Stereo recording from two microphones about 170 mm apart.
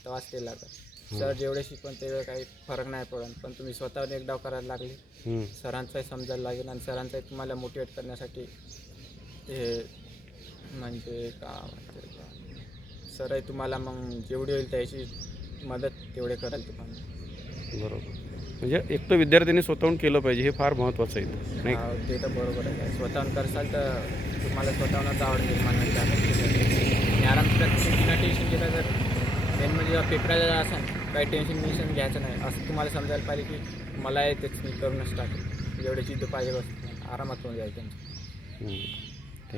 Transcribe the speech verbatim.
वाचते लागत सर जेवढे शिकवण तेवढे काही फरक नाही पडत, पण तुम्ही स्वतःवर एक डाव करायला लागले सरांचाही समजायला लागेल आणि सरांचाही तुम्हाला मोटिवेट करण्यासाठी हे म्हणजे का सरही तुम्हाला मग जेवढी होईल त्याची मदत तेवढे कराल तुम्हाला. बरोबर, म्हणजे एक तर विद्यार्थ्यांनी स्वतःहून केलं पाहिजे, हे फार महत्त्वाचं आहे नाही? ते तर बरोबर आहे. स्वतःहून करसाल तर तुम्हाला स्वतःहूनच आवड निर्माण होईल आणि आरामदायक टेन्शन घेता तर मेन म्हणजे जेव्हा पेपराला असाल काही टेन्शन टेन्शन घ्यायचं नाही, असं तुम्हाला समजायला पाहिजे की मला आहे तेच मी करूनच टाकेल, एवढी जिद्द पाहिजे बस आरामात होऊन जाईल त्यांचं.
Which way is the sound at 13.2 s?
Centre (ahead or behind).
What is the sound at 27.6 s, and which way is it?
Speech, 40° left (ahead or behind).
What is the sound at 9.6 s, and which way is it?
Speech, 5° right (ahead or behind).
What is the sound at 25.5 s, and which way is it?
Vehicle, 90° left.